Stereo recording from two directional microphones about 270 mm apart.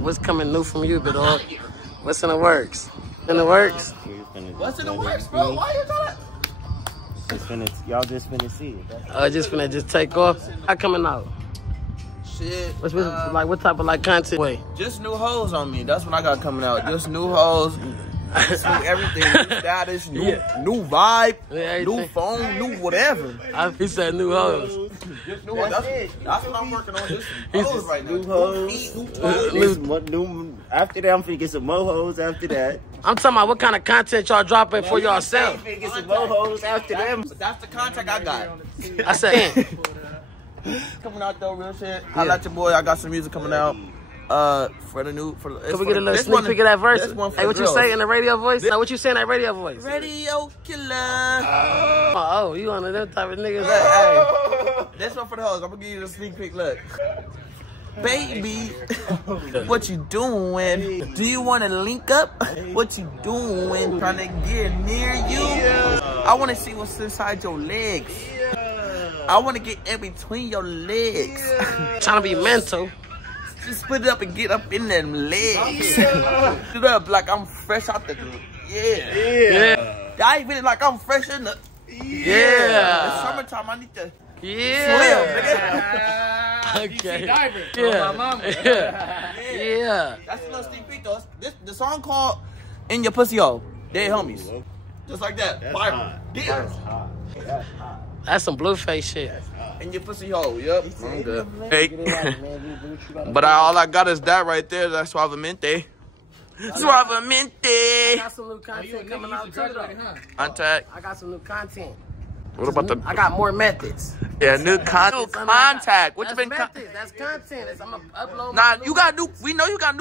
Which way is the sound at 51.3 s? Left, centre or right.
Right.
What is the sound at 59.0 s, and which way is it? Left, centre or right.
A man's voice, centre.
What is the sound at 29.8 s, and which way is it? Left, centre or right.
A man's voice, centre.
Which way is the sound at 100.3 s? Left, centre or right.
Centre.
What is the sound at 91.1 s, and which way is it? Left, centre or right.
A man's voice, centre.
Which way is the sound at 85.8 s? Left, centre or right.
Right.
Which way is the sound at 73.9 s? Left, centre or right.
Centre.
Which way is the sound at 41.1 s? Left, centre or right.
Centre.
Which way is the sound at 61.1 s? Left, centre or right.
Centre.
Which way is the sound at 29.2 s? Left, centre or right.
Centre.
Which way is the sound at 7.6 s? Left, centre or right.
Centre.